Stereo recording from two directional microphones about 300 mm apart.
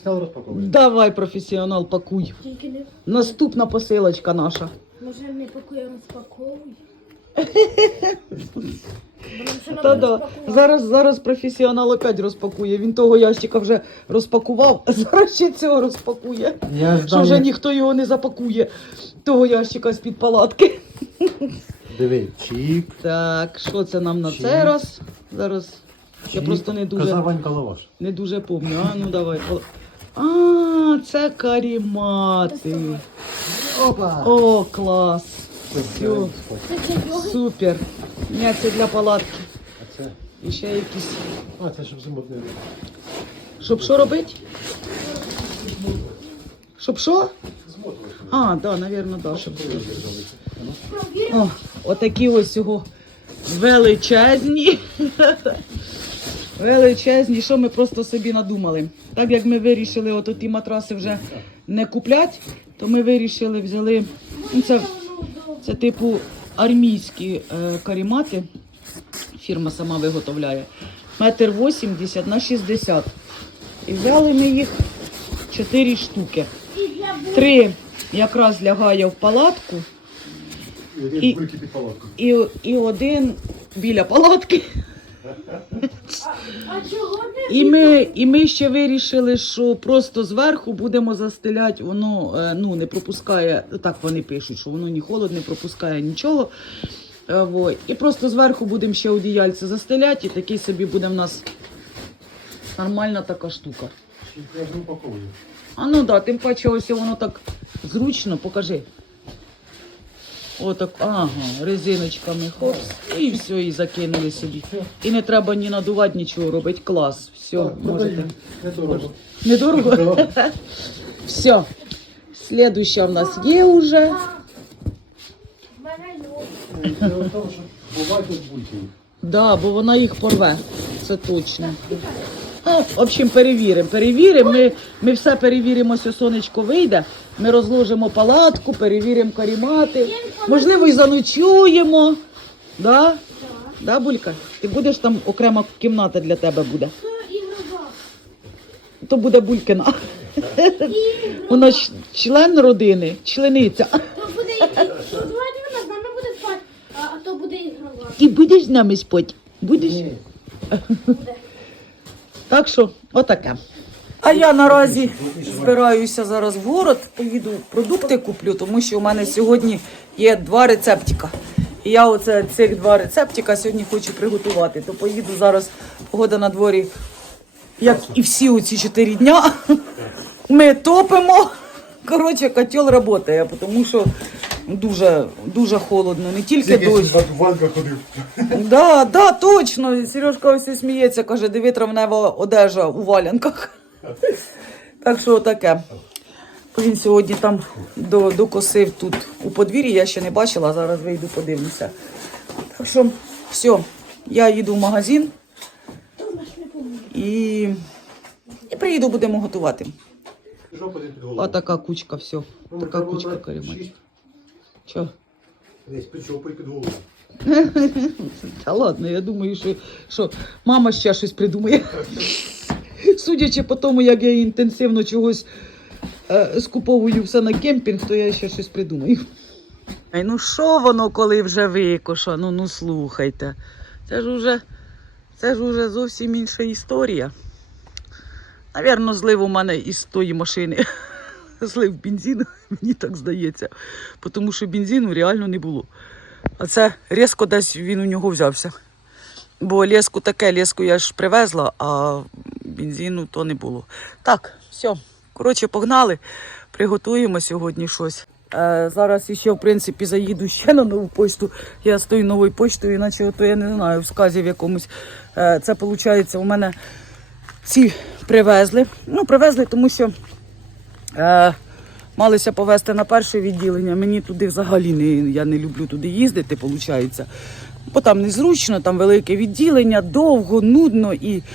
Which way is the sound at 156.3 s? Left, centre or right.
Centre.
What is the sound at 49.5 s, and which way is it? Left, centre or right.
Speech, centre.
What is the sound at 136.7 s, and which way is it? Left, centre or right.
Speech, centre.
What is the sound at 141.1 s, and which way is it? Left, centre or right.
Speech, centre.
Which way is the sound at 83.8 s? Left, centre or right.
Right.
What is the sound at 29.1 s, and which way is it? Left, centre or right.
Speech, centre.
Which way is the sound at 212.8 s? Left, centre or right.
Centre.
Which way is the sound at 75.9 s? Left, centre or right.
Right.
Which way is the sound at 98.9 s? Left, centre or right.
Centre.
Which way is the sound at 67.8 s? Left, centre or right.
Right.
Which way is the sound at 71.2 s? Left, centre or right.
Right.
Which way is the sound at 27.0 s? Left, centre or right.
Right.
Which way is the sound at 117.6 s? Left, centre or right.
Right.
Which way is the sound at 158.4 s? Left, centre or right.
Centre.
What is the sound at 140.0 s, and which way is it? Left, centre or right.
Speech, centre.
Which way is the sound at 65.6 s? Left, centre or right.
Right.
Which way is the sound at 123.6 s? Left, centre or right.
Right.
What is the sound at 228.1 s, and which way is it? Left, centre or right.
A man's voice, right.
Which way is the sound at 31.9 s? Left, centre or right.
Right.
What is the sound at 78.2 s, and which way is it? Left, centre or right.
Speech, right.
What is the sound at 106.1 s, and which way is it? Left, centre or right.
Speech, right.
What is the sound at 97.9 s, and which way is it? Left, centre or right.
Speech, right.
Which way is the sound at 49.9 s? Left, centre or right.
Centre.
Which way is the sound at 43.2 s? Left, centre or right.
Centre.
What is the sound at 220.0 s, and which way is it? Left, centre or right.
Speech, right.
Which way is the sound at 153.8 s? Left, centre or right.
Right.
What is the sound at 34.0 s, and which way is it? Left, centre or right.
Speech, right.